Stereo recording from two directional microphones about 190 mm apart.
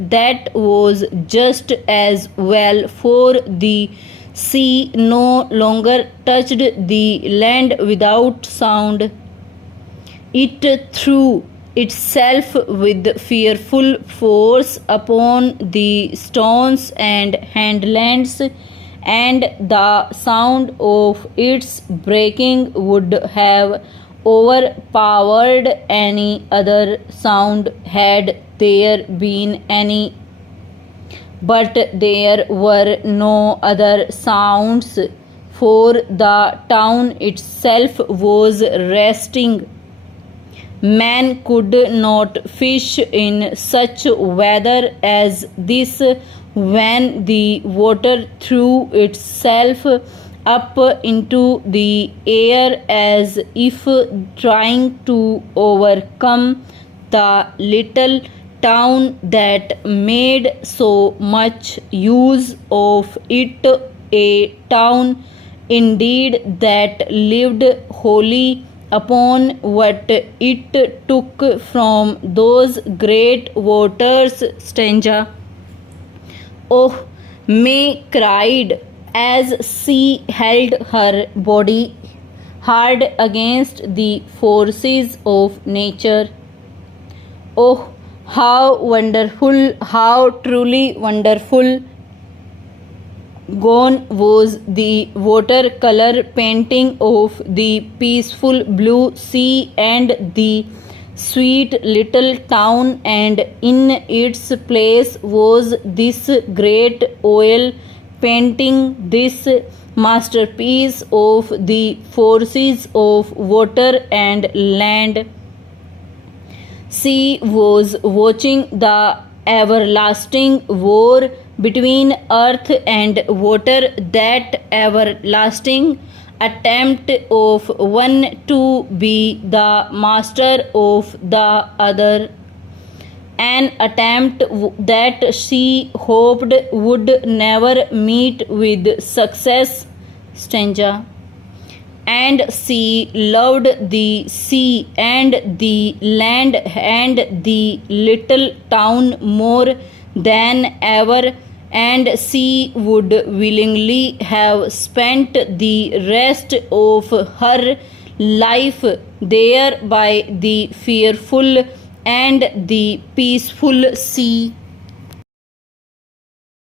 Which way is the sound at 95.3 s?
25° left (ahead or behind).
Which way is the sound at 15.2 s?
25° left (ahead or behind).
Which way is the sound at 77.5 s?
40° left (ahead or behind).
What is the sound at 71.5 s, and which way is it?
Speech, 30° left (ahead or behind).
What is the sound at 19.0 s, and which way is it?
A woman's voice, 35° left (ahead or behind).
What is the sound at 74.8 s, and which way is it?
A woman's voice, 45° left (ahead or behind).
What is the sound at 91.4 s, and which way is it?
Speech, 50° right (ahead or behind).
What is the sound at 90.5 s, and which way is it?
Speech, 5° right (ahead or behind).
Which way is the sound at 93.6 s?
25° left (ahead or behind).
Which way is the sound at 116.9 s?
25° left (ahead or behind).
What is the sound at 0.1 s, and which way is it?
A woman's voice, 35° left (ahead or behind).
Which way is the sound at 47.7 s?
30° left (ahead or behind).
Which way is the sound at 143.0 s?
30° left (ahead or behind).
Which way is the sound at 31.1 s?
25° left (ahead or behind).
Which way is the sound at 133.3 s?
35° left (ahead or behind).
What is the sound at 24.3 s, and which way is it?
Speech, 25° left (ahead or behind).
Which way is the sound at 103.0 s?
25° left (ahead or behind).